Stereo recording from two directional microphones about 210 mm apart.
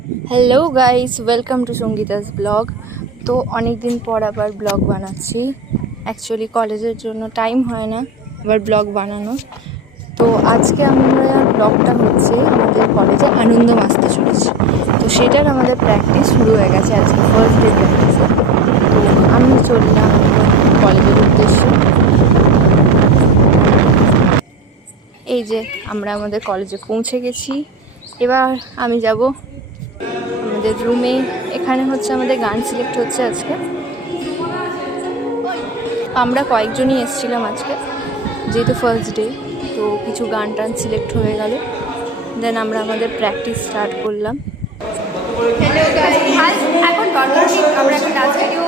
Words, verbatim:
Hello guys, welcome to Sangeeta's blog. তো অনেক দিন পর আবার ব্লগ বানাচ্ছি। অ্যাকচুয়ালি কলেজের জন্য টাইম হয় না আবার ব্লগ বানানো। তো আজকে আমরা ব্লগটা হচ্ছে আমাদের কলেজে আনন্দম আসতে চলেছে, তো সেটার আমাদের প্র্যাকটিস শুরু হয়ে গেছে। আজকে ফার্স্ট ডে প্র্যাকটিসে। তো আমি চললাম কলেজের উদ্দেশ্যে। এই যে আমরা আমাদের কলেজে পৌঁছে গেছি। এবার আমি যাব আমাদের রুমে। এখানে হচ্ছে আমাদের গান সিলেক্ট হচ্ছে আজকে। আমরা কয়েকজনই এসেছিলাম আজকে, যেহেতু ফার্স্ট ডে, তো কিছু গান টান সিলেক্ট হয়ে গেল। দেন আমরা আমাদের প্র্যাকটিস স্টার্ট করলাম। হ্যালো গাইস, এখন আমরা এখন ডান্স ভিডিও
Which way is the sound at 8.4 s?
35° right (ahead or behind).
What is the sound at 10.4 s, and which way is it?
Speech, 15° right (ahead or behind).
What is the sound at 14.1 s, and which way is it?
Speech, 30° right (ahead or behind).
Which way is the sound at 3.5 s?
10° right (ahead or behind).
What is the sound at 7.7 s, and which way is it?
Speech, 20° right (ahead or behind).